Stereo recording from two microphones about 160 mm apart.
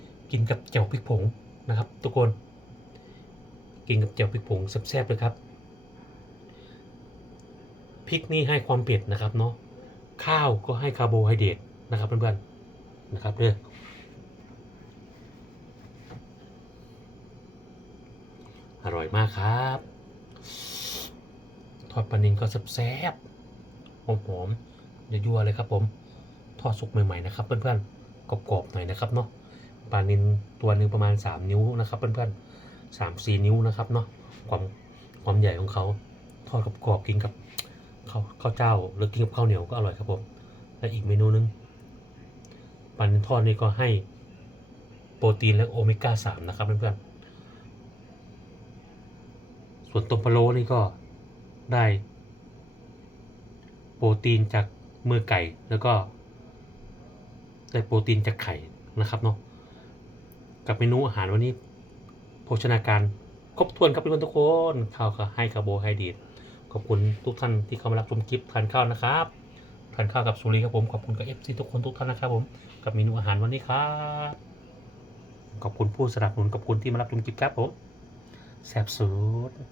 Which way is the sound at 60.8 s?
15° left (ahead or behind).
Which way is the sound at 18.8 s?
20° left (ahead or behind).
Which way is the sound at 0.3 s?
30° left (ahead or behind).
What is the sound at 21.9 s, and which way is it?
Speech, 20° left (ahead or behind).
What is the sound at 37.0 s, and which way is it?
Speech, 20° left (ahead or behind).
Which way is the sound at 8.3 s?
30° left (ahead or behind).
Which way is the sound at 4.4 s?
25° left (ahead or behind).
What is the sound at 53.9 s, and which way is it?
Speech, 20° left (ahead or behind).